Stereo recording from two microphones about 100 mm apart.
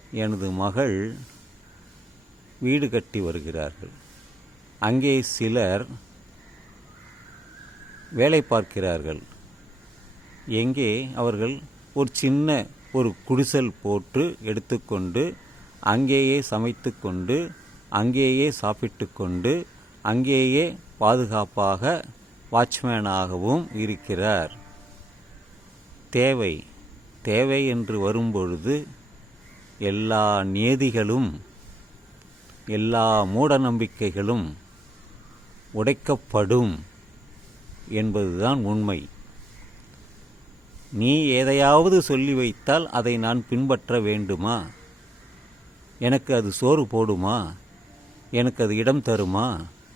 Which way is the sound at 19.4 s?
20° right (ahead or behind).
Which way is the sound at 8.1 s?
25° right (ahead or behind).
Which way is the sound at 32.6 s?
25° right (ahead or behind).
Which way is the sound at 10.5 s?
25° right (ahead or behind).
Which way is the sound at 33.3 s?
15° right (ahead or behind).